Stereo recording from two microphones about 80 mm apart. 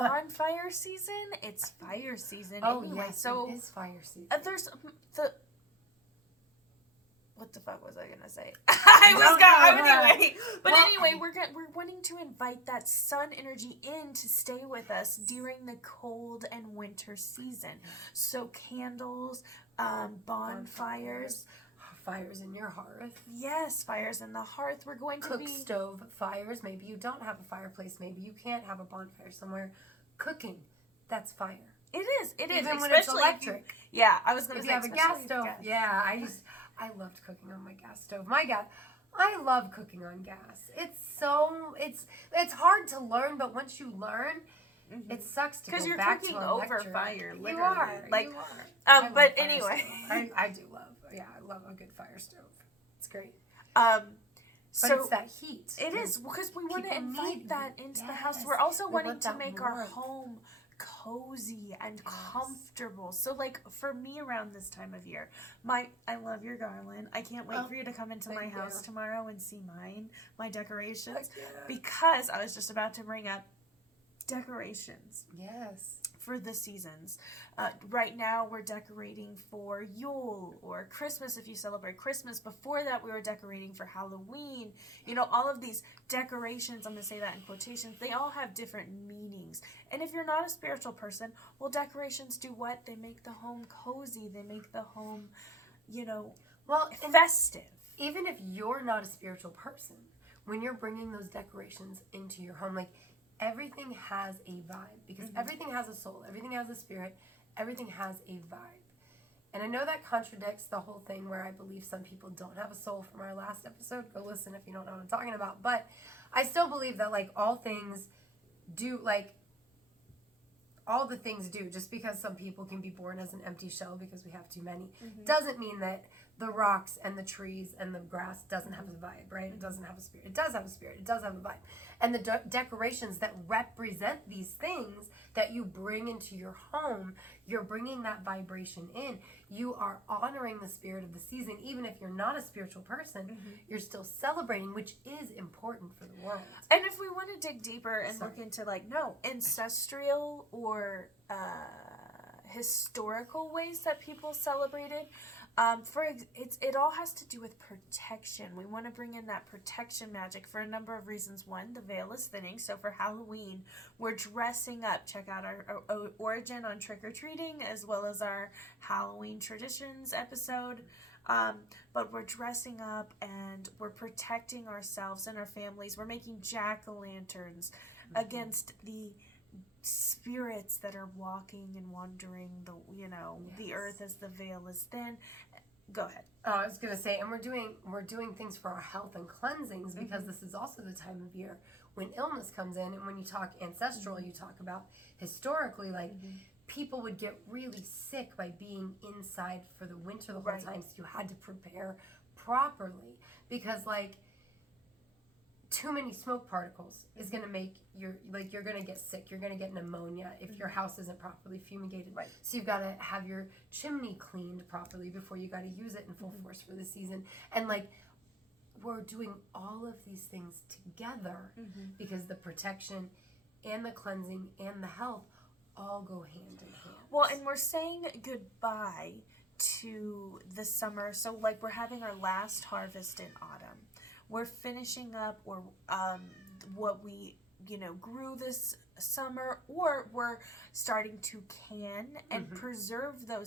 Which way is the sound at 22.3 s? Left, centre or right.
Right.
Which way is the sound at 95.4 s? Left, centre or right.
Left.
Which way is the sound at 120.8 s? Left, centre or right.
Right.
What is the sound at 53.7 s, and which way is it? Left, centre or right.
Speech, left.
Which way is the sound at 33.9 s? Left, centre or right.
Left.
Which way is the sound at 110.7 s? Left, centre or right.
Right.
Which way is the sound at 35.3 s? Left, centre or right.
Right.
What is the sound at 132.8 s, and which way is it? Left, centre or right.
Speech, right.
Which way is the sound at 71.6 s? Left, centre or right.
Left.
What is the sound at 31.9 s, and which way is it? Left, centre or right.
Speech, left.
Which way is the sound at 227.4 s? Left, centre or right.
Left.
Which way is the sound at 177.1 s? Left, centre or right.
Left.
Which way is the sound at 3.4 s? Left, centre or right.
Right.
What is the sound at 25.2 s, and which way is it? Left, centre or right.
A woman's voice, right.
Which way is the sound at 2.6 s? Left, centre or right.
Right.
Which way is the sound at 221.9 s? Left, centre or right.
Right.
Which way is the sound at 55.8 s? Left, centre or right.
Left.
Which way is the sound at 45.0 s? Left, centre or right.
Right.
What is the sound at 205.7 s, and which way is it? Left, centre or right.
A woman's voice, right.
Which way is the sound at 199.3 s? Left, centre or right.
Right.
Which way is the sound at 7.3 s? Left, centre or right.
Left.